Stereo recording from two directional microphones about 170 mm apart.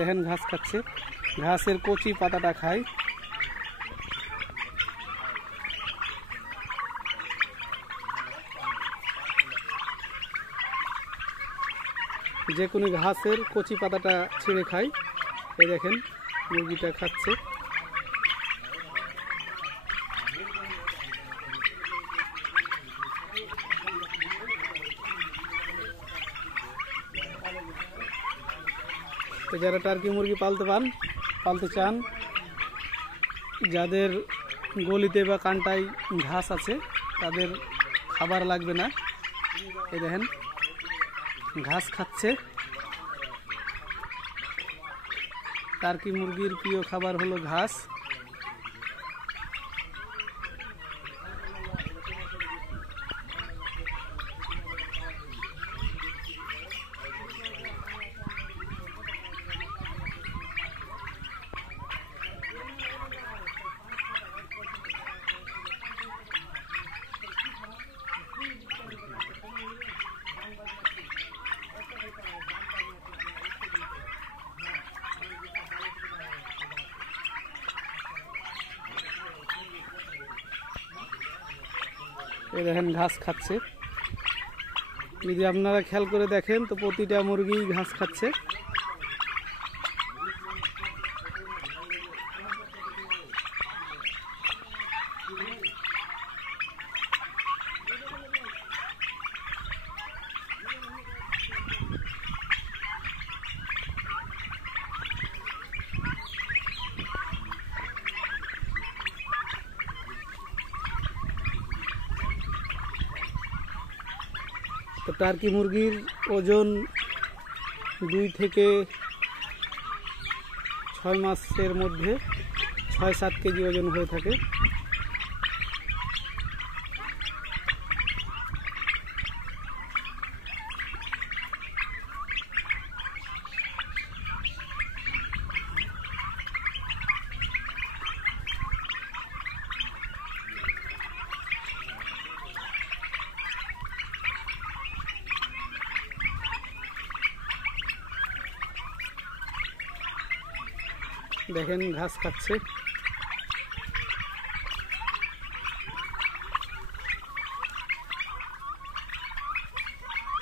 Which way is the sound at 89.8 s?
25° right (ahead or behind).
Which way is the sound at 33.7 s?
Centre (ahead or behind).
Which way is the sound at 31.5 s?
10° right (ahead or behind).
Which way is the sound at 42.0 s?
Centre (ahead or behind).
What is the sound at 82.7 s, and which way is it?
Speech, 10° right (ahead or behind).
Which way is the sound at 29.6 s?
10° right (ahead or behind).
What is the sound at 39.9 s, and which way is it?
Speech, 5° right (ahead or behind).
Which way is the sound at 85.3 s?
5° right (ahead or behind).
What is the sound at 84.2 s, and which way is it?
Gargling, 20° right (ahead or behind).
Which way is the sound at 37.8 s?
25° right (ahead or behind).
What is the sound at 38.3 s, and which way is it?
Speech, centre (ahead or behind).